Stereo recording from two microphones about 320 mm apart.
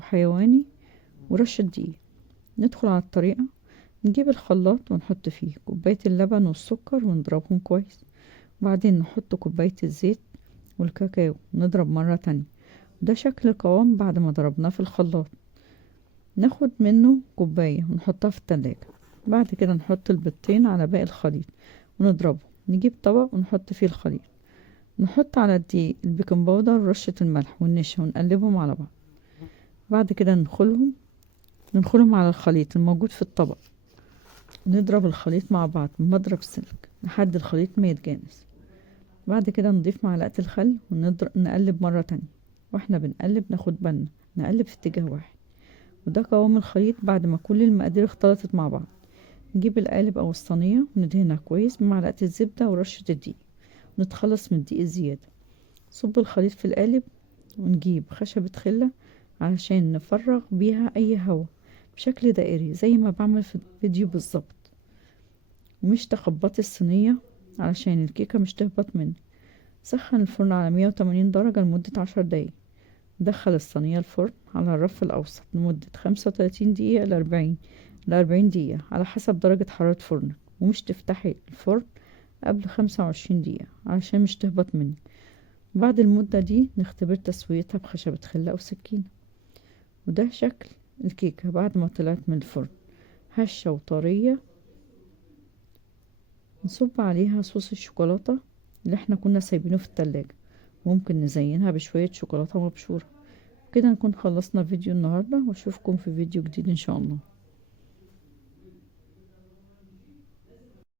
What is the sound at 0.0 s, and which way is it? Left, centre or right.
A woman's voice, right.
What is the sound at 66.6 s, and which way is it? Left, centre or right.
Speech, right.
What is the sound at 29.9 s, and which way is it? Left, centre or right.
A woman's voice, right.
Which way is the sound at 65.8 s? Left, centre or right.
Right.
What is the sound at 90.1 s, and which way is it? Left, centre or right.
Speech, right.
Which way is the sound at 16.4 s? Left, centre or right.
Right.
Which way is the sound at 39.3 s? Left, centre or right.
Right.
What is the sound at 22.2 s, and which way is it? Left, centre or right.
A woman's voice, right.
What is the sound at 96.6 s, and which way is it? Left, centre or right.
Speech, right.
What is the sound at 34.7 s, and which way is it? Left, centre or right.
A woman's voice, right.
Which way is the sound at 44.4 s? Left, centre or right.
Right.